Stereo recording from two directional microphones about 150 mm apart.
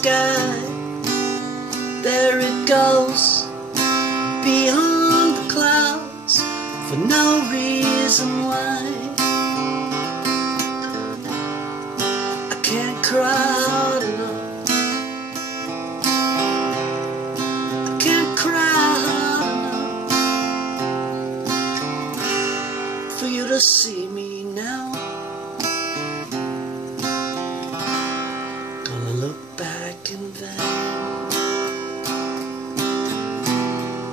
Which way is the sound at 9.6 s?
20° right (ahead or behind).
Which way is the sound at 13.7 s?
10° right (ahead or behind).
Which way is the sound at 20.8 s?
20° right (ahead or behind).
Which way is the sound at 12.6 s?
10° left (ahead or behind).